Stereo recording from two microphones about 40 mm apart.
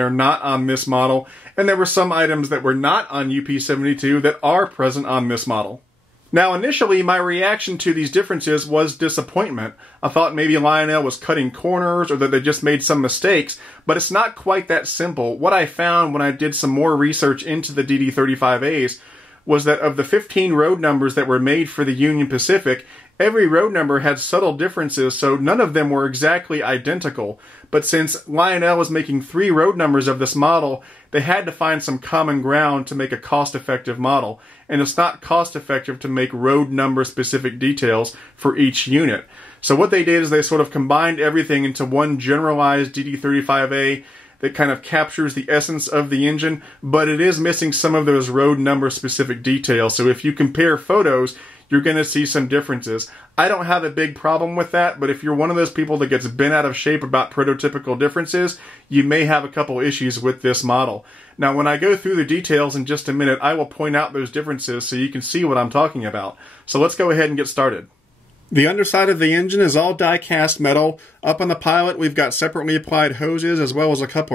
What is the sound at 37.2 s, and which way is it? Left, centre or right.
Speech, right.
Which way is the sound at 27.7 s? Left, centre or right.
Right.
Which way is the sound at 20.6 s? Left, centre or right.
Right.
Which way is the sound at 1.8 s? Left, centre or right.
Right.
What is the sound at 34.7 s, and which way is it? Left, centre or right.
Speech, right.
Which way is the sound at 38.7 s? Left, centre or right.
Right.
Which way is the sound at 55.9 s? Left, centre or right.
Right.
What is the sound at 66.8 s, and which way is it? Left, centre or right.
Speech, right.